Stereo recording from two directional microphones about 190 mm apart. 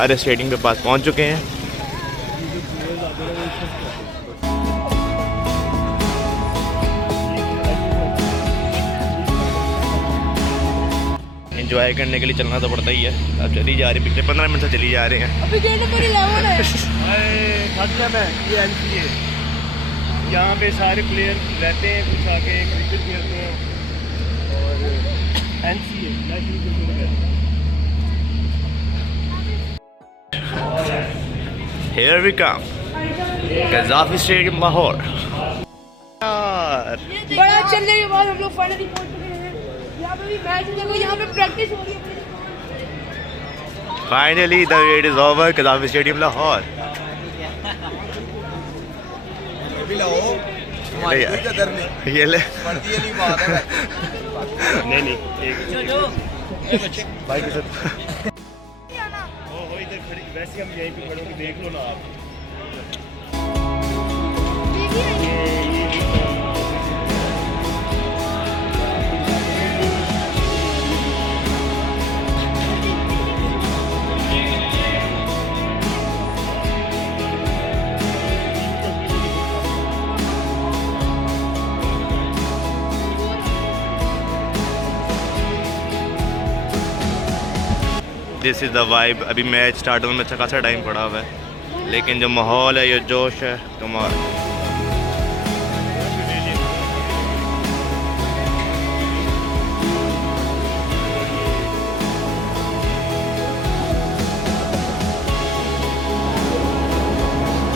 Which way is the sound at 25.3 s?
50° right (ahead or behind).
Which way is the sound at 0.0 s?
Centre (ahead or behind).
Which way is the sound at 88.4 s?
10° right (ahead or behind).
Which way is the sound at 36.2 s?
5° right (ahead or behind).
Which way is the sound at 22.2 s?
55° right (ahead or behind).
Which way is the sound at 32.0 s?
15° right (ahead or behind).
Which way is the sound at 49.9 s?
45° left (ahead or behind).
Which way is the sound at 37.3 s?
60° right (ahead or behind).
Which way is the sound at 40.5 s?
15° right (ahead or behind).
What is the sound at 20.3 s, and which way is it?
Speech, 65° right (ahead or behind).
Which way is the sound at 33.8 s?
5° right (ahead or behind).